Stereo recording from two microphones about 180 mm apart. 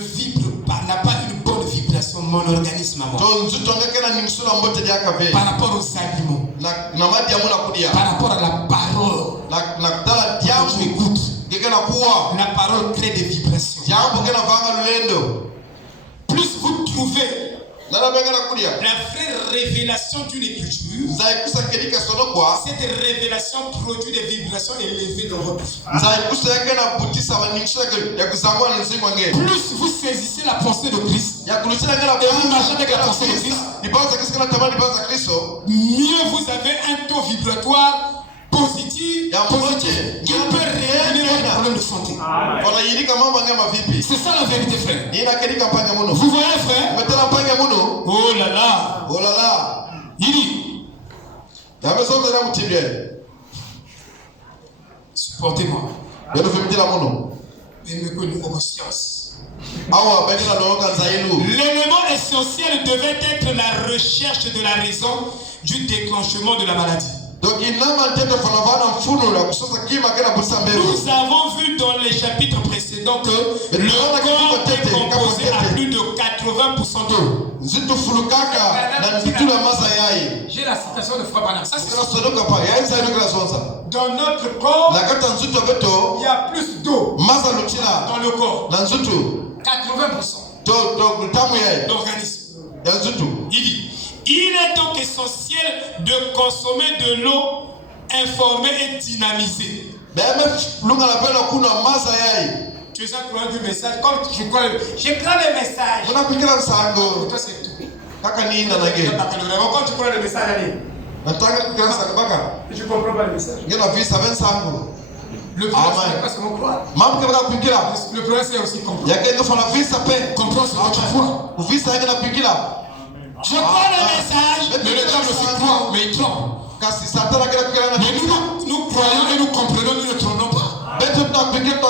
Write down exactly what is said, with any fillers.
vibre pas, n'a pas une bonne vibration, mon organisme à moi. Par rapport aux aliments, par rapport à la parole, je m'écoute. La parole crée des vibrations. Plus vous trouvez la vraie révélation d'une écriture, cette révélation produit des vibrations élevées dans votre vie. Plus vous saisissez la pensée de Christ et vous marchez avec la pensée de Christ, mieux vous avez un taux vibratoire positif, positif qui peut révéler votre problème de santé. C'est ça la vérité, frère. Vous voyez, frère? Oh là là. Oh là là. Il dit, supportez-moi. Et me connaissez conscience. L'élément essentiel devait être la recherche de la raison du déclenchement de la maladie. Nous avons vu dans les chapitres précédents que le corps est composé à plus de quatre-vingts pour cent d'eau. J'ai la citation de Frère Branham. Dans notre corps, il y a plus d'eau dans le corps. quatre-vingts pour cent d'organisme. Il dit, il est donc essentiel de consommer de l'eau informée et dynamisée. Tu es en train du message, comme tu crois, j'écris le message. Toi, c'est tout. Quand tu crois le message, allez. Je ne comprends pas le message. Le problème, c'est pas seulement croire. Le problème, c'est aussi comprendre. Comprendre ce que tu crois. Je crois le message, mais le diable aussi croit, mais il trompe. Mais nous, nous croyons et nous comprenons, nous ne trompons pas.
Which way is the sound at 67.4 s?
40° left (ahead or behind).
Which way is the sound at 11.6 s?
40° left (ahead or behind).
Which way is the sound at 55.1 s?
40° left (ahead or behind).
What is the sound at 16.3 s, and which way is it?
Music, 40° left (ahead or behind).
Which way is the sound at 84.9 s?
40° left (ahead or behind).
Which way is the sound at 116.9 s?
40° left (ahead or behind).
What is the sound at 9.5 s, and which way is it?
Music, 40° left (ahead or behind).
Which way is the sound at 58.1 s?
40° left (ahead or behind).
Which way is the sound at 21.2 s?
40° left (ahead or behind).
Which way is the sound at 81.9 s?
40° left (ahead or behind).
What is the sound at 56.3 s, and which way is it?
Speech, 40° left (ahead or behind).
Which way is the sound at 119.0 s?
40° left (ahead or behind).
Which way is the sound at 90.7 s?
40° left (ahead or behind).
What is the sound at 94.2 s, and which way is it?
A man's voice, 40° left (ahead or behind).